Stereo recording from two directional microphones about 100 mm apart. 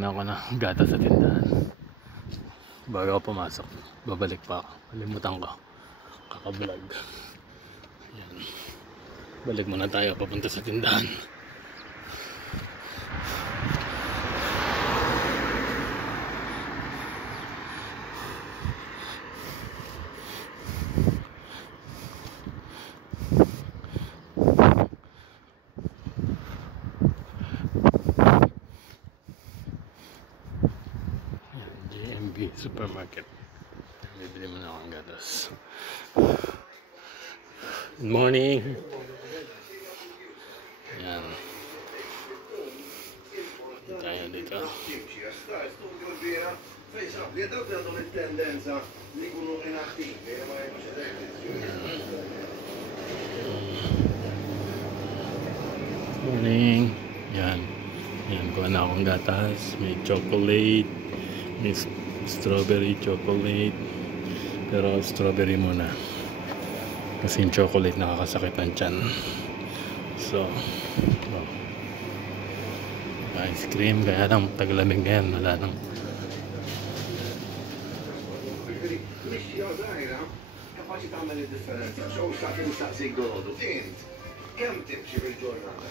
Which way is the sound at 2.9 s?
35° right (ahead or behind).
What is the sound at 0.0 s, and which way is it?
Speech, 20° right (ahead or behind).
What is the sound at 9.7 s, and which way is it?
Speech, 90° right.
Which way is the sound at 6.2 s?
60° right (ahead or behind).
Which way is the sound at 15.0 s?
25° left (ahead or behind).